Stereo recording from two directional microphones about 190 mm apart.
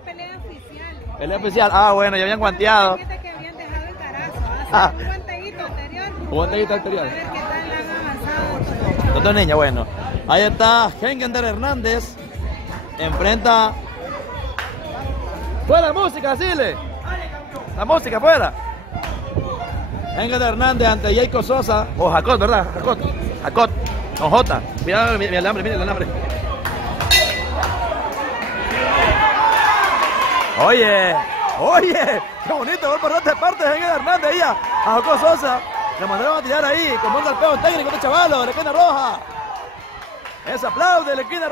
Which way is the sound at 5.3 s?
55° left (ahead or behind).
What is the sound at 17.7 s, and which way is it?
Speech, 10° left (ahead or behind).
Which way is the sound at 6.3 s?
30° left (ahead or behind).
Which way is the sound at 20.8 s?
25° left (ahead or behind).